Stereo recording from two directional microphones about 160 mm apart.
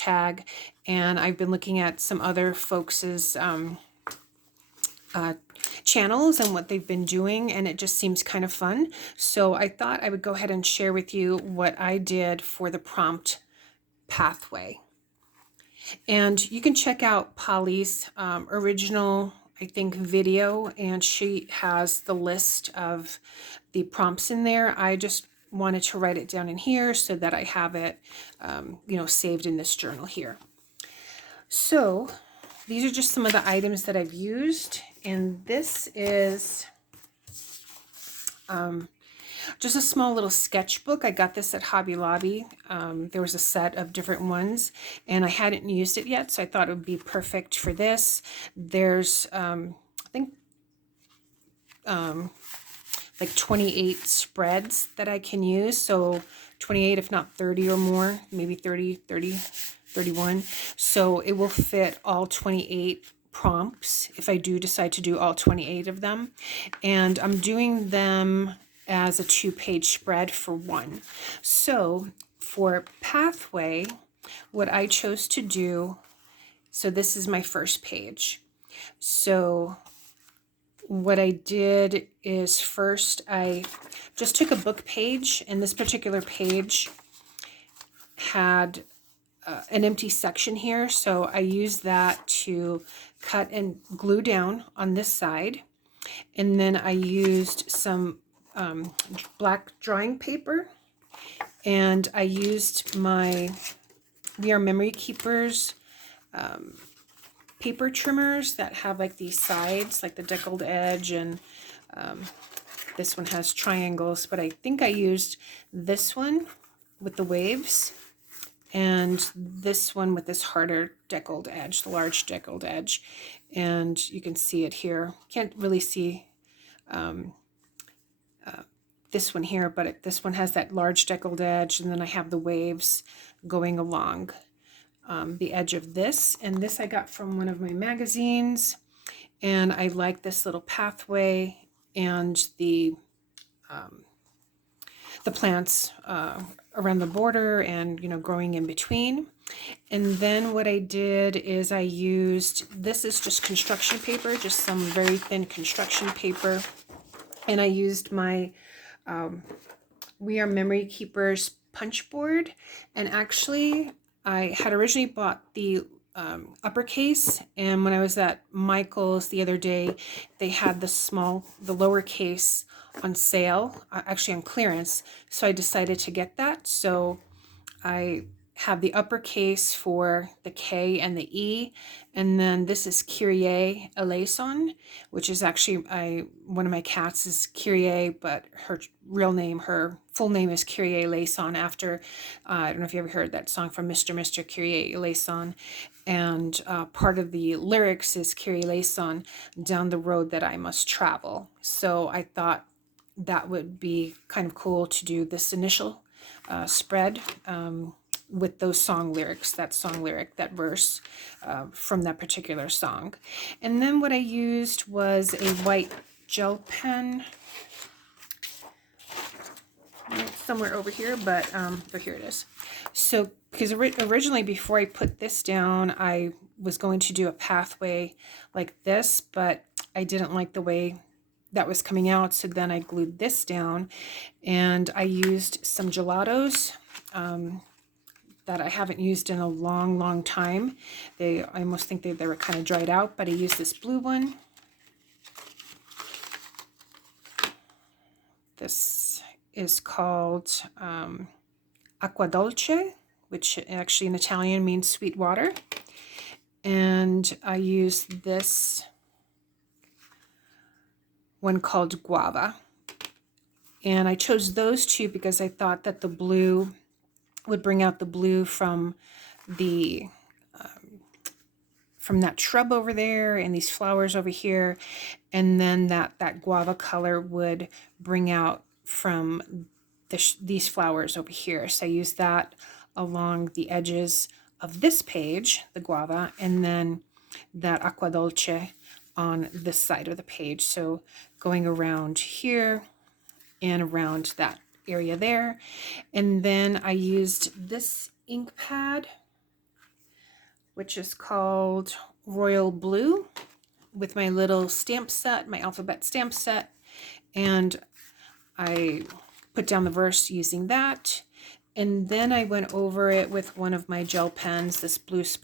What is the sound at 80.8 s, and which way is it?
Speech, 40° right (ahead or behind).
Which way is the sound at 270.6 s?
40° right (ahead or behind).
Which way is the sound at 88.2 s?
40° right (ahead or behind).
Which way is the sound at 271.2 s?
45° right (ahead or behind).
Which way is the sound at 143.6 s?
20° right (ahead or behind).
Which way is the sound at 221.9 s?
30° right (ahead or behind).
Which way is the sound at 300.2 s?
25° right (ahead or behind).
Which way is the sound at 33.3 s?
35° right (ahead or behind).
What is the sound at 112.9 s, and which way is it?
Speech, 45° right (ahead or behind).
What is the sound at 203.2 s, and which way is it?
Speech, 35° right (ahead or behind).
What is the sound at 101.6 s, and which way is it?
Speech, 40° right (ahead or behind).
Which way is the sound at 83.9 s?
40° right (ahead or behind).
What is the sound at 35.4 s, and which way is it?
Speech, 15° right (ahead or behind).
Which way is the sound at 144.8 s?
40° right (ahead or behind).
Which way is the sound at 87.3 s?
40° right (ahead or behind).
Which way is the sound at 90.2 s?
40° right (ahead or behind).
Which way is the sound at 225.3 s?
40° right (ahead or behind).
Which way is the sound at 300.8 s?
10° right (ahead or behind).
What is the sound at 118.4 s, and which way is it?
Shuffling cards, 40° right (ahead or behind).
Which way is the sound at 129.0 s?
45° right (ahead or behind).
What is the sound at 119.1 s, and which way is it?
Speech, 40° right (ahead or behind).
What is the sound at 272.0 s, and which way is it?
Speech, 50° right (ahead or behind).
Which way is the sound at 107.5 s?
40° right (ahead or behind).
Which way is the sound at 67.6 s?
45° right (ahead or behind).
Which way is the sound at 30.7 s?
40° right (ahead or behind).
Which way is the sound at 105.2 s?
40° right (ahead or behind).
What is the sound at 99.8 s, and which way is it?
Speech, 20° right (ahead or behind).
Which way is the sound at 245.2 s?
25° right (ahead or behind).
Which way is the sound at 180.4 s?
35° right (ahead or behind).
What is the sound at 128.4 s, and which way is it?
Hiccup, 45° right (ahead or behind).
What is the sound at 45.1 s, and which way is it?
A woman's voice, 40° right (ahead or behind).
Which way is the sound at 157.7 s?
20° right (ahead or behind).